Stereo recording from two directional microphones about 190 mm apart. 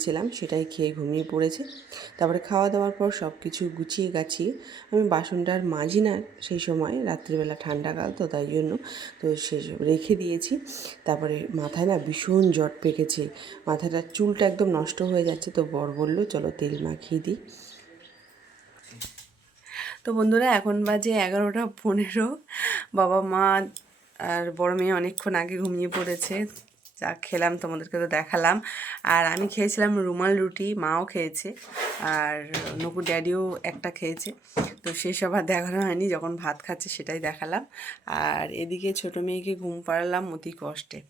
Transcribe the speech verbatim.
ছিলাম সেটাই খেয়ে ঘুমিয়ে পড়েছে। তারপরে খাওয়া দাওয়ার পর সব কিছু গুছিয়ে গাছিয়ে আমি বাসনটা আর মাজি না, সেই সময় রাত্রিবেলা ঠান্ডাকাল তো তাই জন্য তো সেসব রেখে দিয়েছি। তারপরে মাথায় না ভীষণ জট পেকেছে, মাথাটা চুলটা একদম নষ্ট হয়ে যাচ্ছে, তো বর বললো চলো তেল মাখিয়ে দিই। তো বন্ধুরা এখন বাজে এগারোটা পনেরো, বাবা মা আর বড় মেয়ে অনেকক্ষণ আগে ঘুমিয়ে পড়েছে। যা খেলাম তোমাদেরকে তো দেখালাম, আর আমি খেয়েছিলাম রুমাল রুটি, মাও খেয়েছে আর নকুর ড্যাডিও একটা খেয়েছে, তো সেসব আর দেখানো হয়নি, যখন ভাত খাচ্ছে সেটাই দেখালাম। আর এদিকে ছোটো মেয়েকে ঘুম পাড়ালাম অতি কষ্টে।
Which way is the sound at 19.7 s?
5° left (ahead or behind).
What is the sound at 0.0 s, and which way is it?
Speech, 25° right (ahead or behind).